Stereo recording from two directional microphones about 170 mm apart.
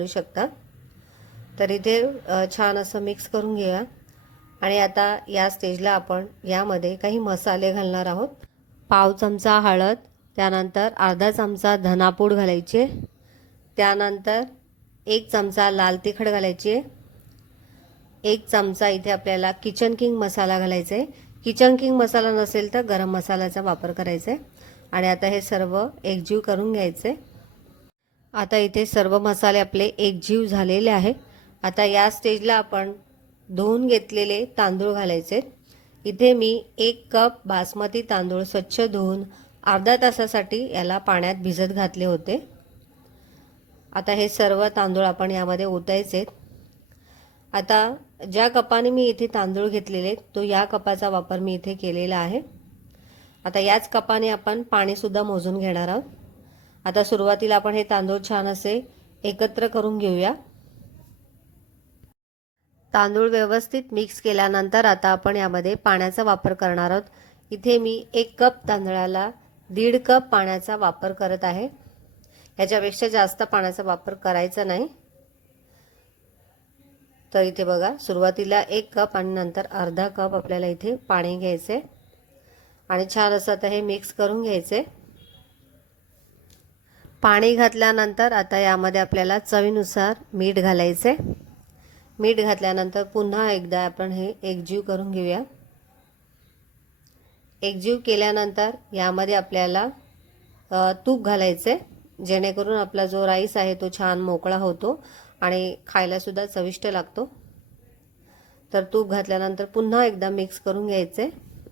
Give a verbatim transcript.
शकता। तर इथे छान असं मिक्स करून घेऊया आणि आता या स्टेजला आपण यामध्ये काही मसाले घालणार आहोत। पाव चमचा हळद, त्यानंतर अर्धा चमचा धनापूड घालायचे, त्यानंतर एक चमचा लाल तिखट घालायचे, एक चमचा इथे आपल्याला किचन किंग मसाला घालायचा आहे। किचन किंग मसाला नसेल तर गरम मसाल्याचा वापर करायचा आहे आणि आता हे सर्व एकजीव करून घ्यायचे। आता इथे सर्व मसाले आपले एकजीव झालेले आहे। आता या स्टेजला आपण धुवून घेतलेले तांदूळ घालायचे। इथे मी एक कप बासमती तांदूळ स्वच्छ धुवून अर्धा तासासाठी याला पाण्यात भिजत घातले होते। आता हे सर्व तांदूळ आपण यामध्ये ओतायचे। आता ज्या कपाने मी इथे तांदूळ घेतलेले तो या कपाचा वापर मी इथे केलेला आहे। आता याच कपाने आपण पाणी सुद्धा मोजून घेणार आहोत। आता सुरुवातीला आपण हे तांदूळ छान असे एकत्र करून घेऊया। तांदूळ व्यवस्थित मिक्स केल्यानंतर आता आपण यामध्ये पाण्याचा वापर करणार आहोत। इथे मी एक कप तांदळाला दीड कप पाण्याचा वापर करत आहे। याच्यापेक्षा जास्त पाण्याचा वापर करायचा नाही। तर इथे बघा सुरुवातीला एक कप आणि नंतर अर्धा कप आपल्याला इथे पाणी घ्यायचे आणि छान असं आता हे मिक्स करून घ्यायचे। पाणी घातल्यानंतर आता यामध्ये आपल्याला चवीनुसार मीठ घालायचे। मीठ घातल्यानंतर पुन्हा एकदा आपण हे एकजीव करून घेऊया। एकजीव केल्यानंतर यामध्ये आपल्याला तूप घालायचे जेणेकरून आपला जो राईस आहे तो छान मोकळा होतो आणि खायला सुद्धा चविष्ट लागतो। तर तूप घातल्यानंतर पुन्हा एकदा मिक्स करून घ्यायचे।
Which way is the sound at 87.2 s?
50° right (ahead or behind).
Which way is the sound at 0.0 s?
45° right (ahead or behind).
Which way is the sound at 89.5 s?
45° right (ahead or behind).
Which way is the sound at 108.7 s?
45° right (ahead or behind).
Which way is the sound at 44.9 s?
40° right (ahead or behind).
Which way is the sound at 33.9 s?
45° right (ahead or behind).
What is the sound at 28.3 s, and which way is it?
A woman's voice, 50° right (ahead or behind).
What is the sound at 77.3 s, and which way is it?
A woman's voice, 45° right (ahead or behind).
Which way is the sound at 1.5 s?
45° right (ahead or behind).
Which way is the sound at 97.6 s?
45° right (ahead or behind).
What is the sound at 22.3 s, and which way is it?
A woman's voice, 50° right (ahead or behind).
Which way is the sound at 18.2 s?
50° right (ahead or behind).